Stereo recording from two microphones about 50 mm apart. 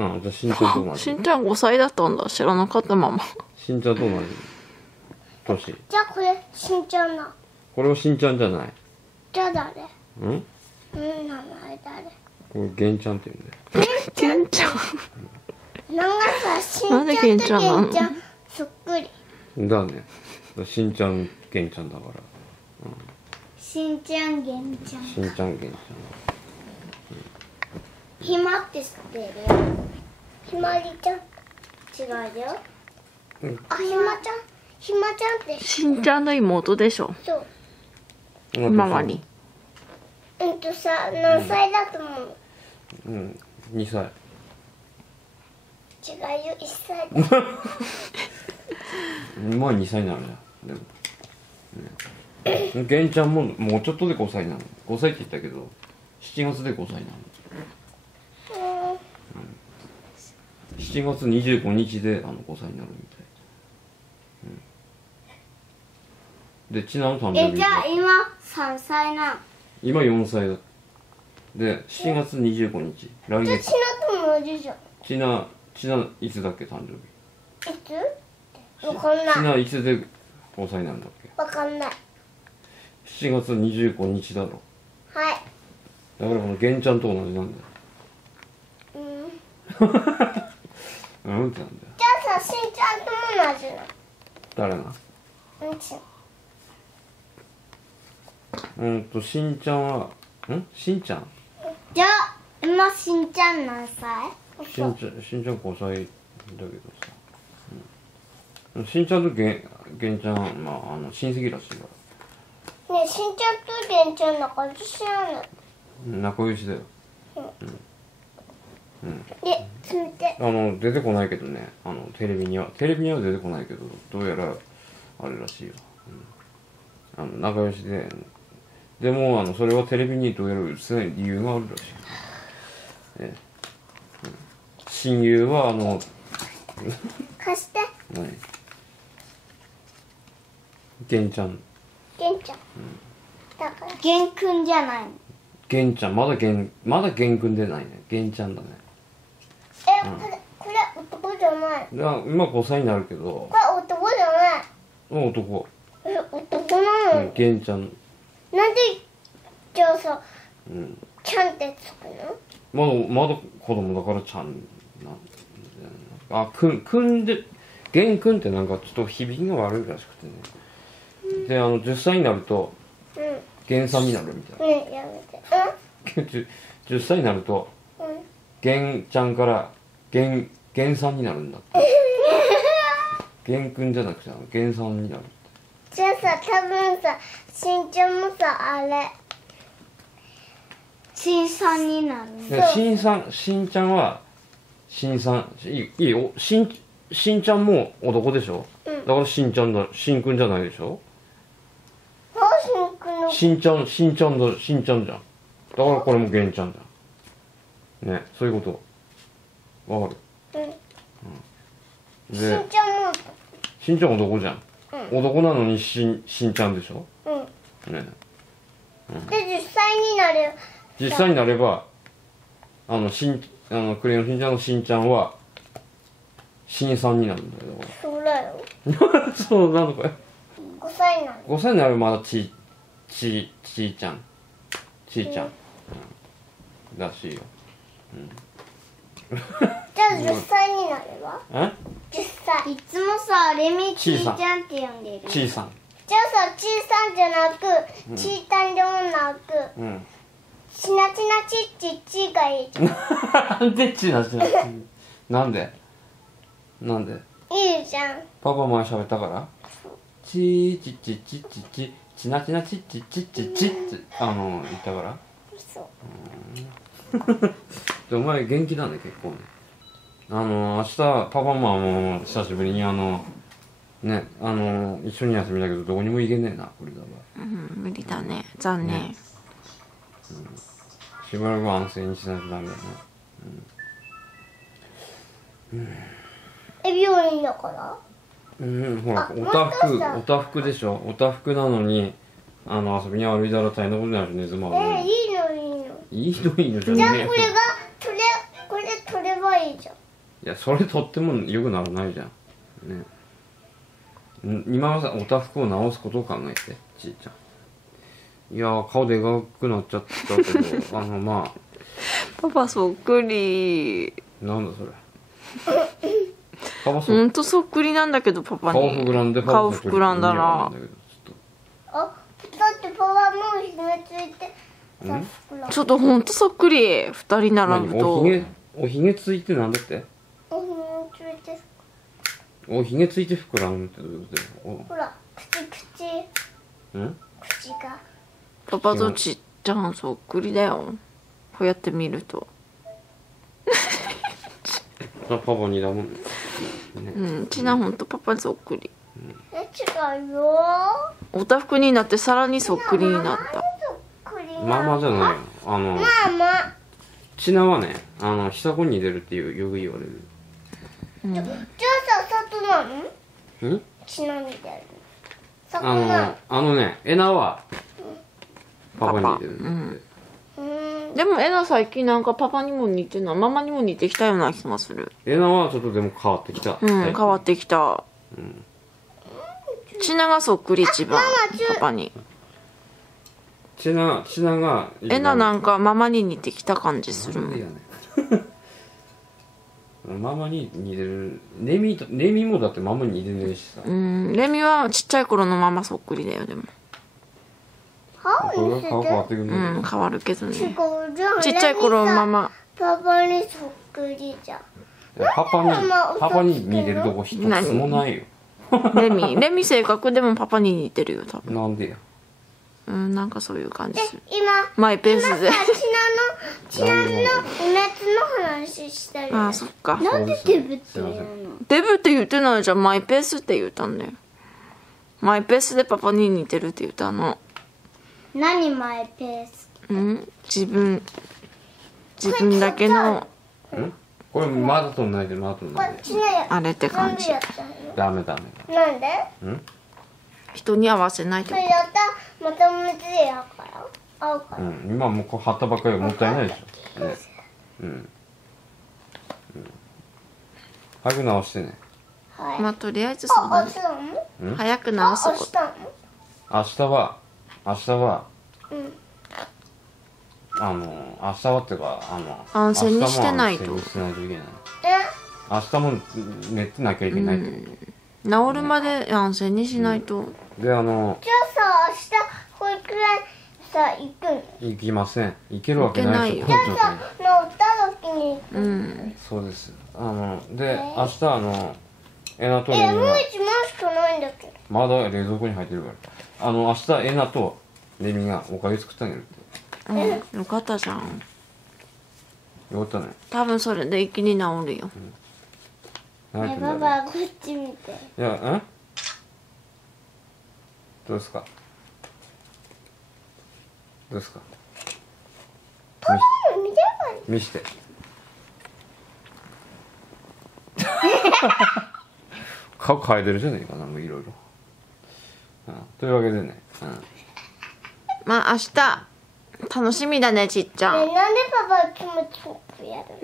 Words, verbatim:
あ、じゃあ身長どうなる？身長ごさいだったんだ。知らなかったまま。身長どうなる？トシ。じゃあこれしんちゃんな。これはしんちゃんじゃない。じゃあ誰？うん？うん、名前誰？これゲンちゃんって言うんだよ。ゲンちゃん。なんかさ、しんちゃんとゲンちゃんそっくり。だね。しんちゃんゲンちゃんだから。うん、しんちゃんゲンちゃん。しんちゃんゲンちゃん。ひまって知ってる？ひまりちゃん。違うよ。うん、あ、ひまちゃん。ひまちゃんって。しんちゃんの妹でしょ。そう。ママに。うんとさ、何歳だと思う？うん、にさい。違うよ、いっさいだ。まあにさいになるね。でも。ね、ゲンちゃんももうちょっとでごさいなの。ごさいって言ったけど、しちがつでごさいなの。うん、しちがつにじゅうごにちであのごさいになるみたい。うん、で、ちなの誕生日。え、じゃあ今さんさいな。今よんさいだ。で、しちがつにじゅうごにち。来月。じゃあちなと同じじゃん。ちな、ちないつだっけ誕生日。いつ？わかんない。ちないつでごさいなんだっけ。わかんない。しちがつにじゅうごにちだろ。はい。だからこのゲンちゃんと同じなんだよ。うん。うんってなんだよ。じゃあさ、しんちゃんとも同じな。誰な？うんち。うんと、しんちゃんは、ん？しんちゃん？じゃあ、今しんちゃん何歳？しんちゃん、しんちゃんごさいだけどさ。うん、しんちゃんとゲン、ゲンちゃん、まあ、あの、親戚らしいから。ねえ、しんちゃんとゲンちゃん仲良しなの？仲良しだよ。うん。うん。で、つめて。あの、出てこないけどね、あの、テレビには、テレビには出てこないけど、どうやら、あれらしいよ。うん。あの、仲良しで、でも、あの、それはテレビにどうやら映せない理由があるらしい。ええ。うん、親友は、あの、貸して。何？ゲンちゃん。ゲンちゃん。うん、だから、ゲンくんじゃないの。ゲンちゃん、まだゲン、まだゲンくんでないね。ゲンちゃんだね。え、うん、これ、これ男じゃない。いや、今ごさいになるけど。これ男じゃない。もう男。え、男なの？うん、ゲンちゃん。なんで、じゃあさ、うん、ちゃんってつくの？まだ、まだ子供だからちゃんなん。あ、くん、くんで、ゲンくんってなんかちょっと響きが悪いらしくてね。うん、で、あの、じゅっさいになると、うん、ゲンさんになるみたいな。ね、やめて。うん、じゅっさいになると、うん、ゲンちゃんからゲン、ゲンさんになるんだって。ゲンくんじゃなくて、ゲンさんになる。じゃあさ、多分さ、しんちゃんもさ、あれ、しんさんになる。しんさん、しんちゃんは、しんさん、いい、いいよ、しん、しんちゃんも男でしょ？うん、だからしんちゃんだ、しんくんじゃないでしょ？しんちゃん、しんちゃんだ、しんちゃんじゃん。だからこれもゲンちゃんじゃん。ね、そういうこと。わかる？うん。うん、で、しんちゃんも。しんちゃん男じゃん。うん、男なのにしん、しんちゃんでしょ？うん。ね。うん、で、じゅっさいになる。じゅっさいになれば、あの、しん、あの、クレヨンしんちゃんのしんちゃんは、しんさんになるんだよ。そうだよ。そうなのかよ。ごさいなの。ごさいになればまだち、ち、ちーちゃん。ちーちゃん。うん、らしいよ。うん。じゃあじゅっさいになれば？え？じゅっさい。いつもさ、レミちーちゃんって呼んでる。ちーさん。じゃあさ、ちーさんじゃなく、ちーたんでもなく、うん、ちなちなちっちっちがいいじゃん。なんでちなちなちなんでなんでいいじゃん。パパ前喋ったからちーちっちっちっちっちちなちなちっちっちっちっちってあの言ったからそう。でお前元気だね結構ね。 あの明日パパもあの久しぶりにあのねあの一緒に休みだけどどこにも行けねえなこれだわ。うん無理だね残念、ねうん、しばらく安静にしないとダメだね。うんうん、え病院だから？うんほらおたふくおたふくでしょ。おたふくなのにあの遊びに歩いたら大変なことになるしねずまはね。えいいのいいの。いいのいいのじゃねえ。じゃあこれが取れこれ取ればいいじゃん。いやそれ取ってもよくならないじゃん。ね。今はさおたふくを直すことを考えてちいちゃん。いやー顔でかくなっちゃったけどあのまあ。パパそっくり。なんだそれ。パパそほんとそっくりなんだけどパパに。顔膨らんで顔膨らんだな。あだってパパもひげついて。ちょっとほんとそっくり二人並ぶと。おひげおひげついてなんだって？おひげついておひげついて膨らむってどういうことだよ。ほら口口ん口がパパとちっちゃんそっくりだよこうやって見るとパパにだもんね。うんちなほんとパパにそっくり。え違うよおたふくになってさらにそっくりになった。ママじゃないよあのママちなはねあのひさこに似てるっていうよく言われる。うん、じゃあさ里なの？ん？ちなみたいな。あのあのねえなはパパに似てるんで。うん、でもえな最近なんかパパにも似てるのママにも似てきたような気がする。えなはちょっとでも変わってきた。うん変わってきた。うん、ちながそっくり一番パパに。ちなちながえななんかママに似てきた感じするもん。ママに似てる。レミレミもだってママに似てねえしさ。うんレミはちっちゃい頃のママそっくりだよでも。顔変わってくるね。うん変わるけどね。ちっちゃい頃ママ。パパにそっくりじゃん。パパにパパに似てるとこ一つもないよ。レミレミ性格でもパパに似てるよ多分。なんでや。うんなんかそういう感じする。今マイペースで。ちなのちなのお熱の話したり。ああそっか。なんでデブって言うの？デブって言ってないじゃんマイペースって言ったんだよ。マイペースでパパに似てるって言ったの。何マイペース？うん自分自分だけの。ん？これまだとないでまだとないで。あれって感じ。ダメダメ。なんで？ん？人に合わせないと。やったまたむずいやから合うから。うん、今もうこう貼ったばっかりもったいないでしょ。ね、うん。うん。早く直してね。はい。まあとりあえずそうだね。早く直すこと。明日は明日は。うん。あの明日はっていうかあの。安静にしてないと。安静にしないといけない。え？明日も寝てなきゃいけないってこと。治るまで安静にしないと。であのじゃあさ明日保育園さ行くの？行きません。行けるわけないですよ。じゃあさ治った時に行くの？うん。そうです。あので明日あのえなとえもう一枚しかないんだけど。まだ冷蔵庫に入ってるから。あの明日えなとレミがおかゆ作ってあげるって。うん。よかったじゃん。よかったね。多分それで一気に治るよ。うんね、パパこっち見て。いや、ん？どうですか？どうですか？パパも見てない。見して。顔変えてるじゃねえかなんかいろいろ。というわけでね。うん、まあ明日楽しみだねちっちゃん。え、なんでパパ気持ちよくやるの？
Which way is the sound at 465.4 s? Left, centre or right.
Left.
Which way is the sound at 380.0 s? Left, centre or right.
Centre.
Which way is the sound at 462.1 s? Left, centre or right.
Left.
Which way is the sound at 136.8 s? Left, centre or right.
Left.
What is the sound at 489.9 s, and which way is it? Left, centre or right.
Speech, left.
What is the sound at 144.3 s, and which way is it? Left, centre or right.
A child's voice, right.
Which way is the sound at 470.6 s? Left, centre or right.
Left.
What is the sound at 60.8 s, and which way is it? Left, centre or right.
Speech, left.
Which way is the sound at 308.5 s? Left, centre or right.
Left.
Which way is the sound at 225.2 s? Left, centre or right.
Left.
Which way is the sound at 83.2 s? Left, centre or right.
Left.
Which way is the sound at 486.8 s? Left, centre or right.
Left.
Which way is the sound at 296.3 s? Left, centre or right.
Left.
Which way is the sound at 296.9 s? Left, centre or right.
Left.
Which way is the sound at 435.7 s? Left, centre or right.
Centre.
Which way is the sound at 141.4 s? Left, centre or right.
Left.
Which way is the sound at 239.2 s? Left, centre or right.
Left.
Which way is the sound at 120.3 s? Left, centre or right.
Left.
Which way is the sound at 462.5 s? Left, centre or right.
Centre.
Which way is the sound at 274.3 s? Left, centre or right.
Left.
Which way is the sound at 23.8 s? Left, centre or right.
Centre.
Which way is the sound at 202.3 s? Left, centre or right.
Left.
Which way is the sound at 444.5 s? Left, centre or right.
Left.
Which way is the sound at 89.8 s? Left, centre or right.
Left.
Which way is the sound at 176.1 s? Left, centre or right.
Left.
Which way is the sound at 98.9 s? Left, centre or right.
Left.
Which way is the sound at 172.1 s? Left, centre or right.
Left.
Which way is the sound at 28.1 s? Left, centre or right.
Right.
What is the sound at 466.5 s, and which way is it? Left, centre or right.
Speech, left.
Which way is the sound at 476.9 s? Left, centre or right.
Left.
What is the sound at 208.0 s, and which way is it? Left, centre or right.
Speech, left.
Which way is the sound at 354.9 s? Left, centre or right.
Left.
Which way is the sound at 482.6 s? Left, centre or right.
Left.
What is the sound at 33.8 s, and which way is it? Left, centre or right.
A child's voice, centre.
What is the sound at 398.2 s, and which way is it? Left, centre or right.
A child's voice, centre.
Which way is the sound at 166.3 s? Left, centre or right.
Left.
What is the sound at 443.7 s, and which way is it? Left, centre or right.
Speech, left.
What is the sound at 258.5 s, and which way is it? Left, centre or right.
Speech, left.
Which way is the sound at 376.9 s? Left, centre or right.
Centre.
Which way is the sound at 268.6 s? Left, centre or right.
Left.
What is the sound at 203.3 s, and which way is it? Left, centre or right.
Speech, left.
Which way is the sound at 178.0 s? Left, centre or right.
Left.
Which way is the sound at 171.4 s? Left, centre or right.
Left.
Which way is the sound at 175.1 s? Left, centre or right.
Left.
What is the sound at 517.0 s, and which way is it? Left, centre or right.
Dog, centre.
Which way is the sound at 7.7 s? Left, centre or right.
Left.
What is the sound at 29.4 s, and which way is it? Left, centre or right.
A child's voice, left.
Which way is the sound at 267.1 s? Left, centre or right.
Left.